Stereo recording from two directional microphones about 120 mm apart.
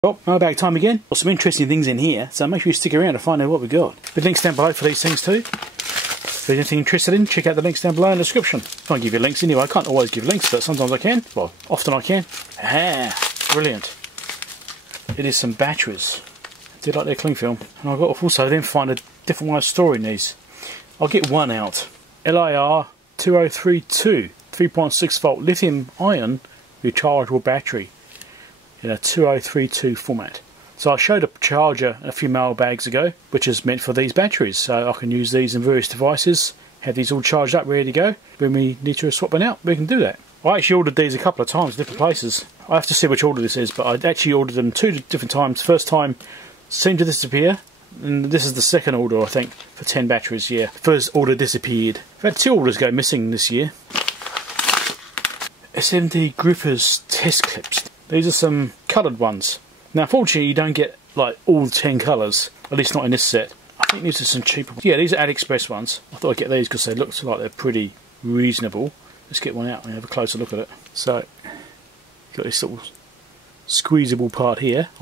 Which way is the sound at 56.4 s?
25° right (ahead or behind).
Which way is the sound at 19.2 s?
25° right (ahead or behind).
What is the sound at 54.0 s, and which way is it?
Crumpling, 5° left (ahead or behind).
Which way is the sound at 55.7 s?
25° right (ahead or behind).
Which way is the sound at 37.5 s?
30° right (ahead or behind).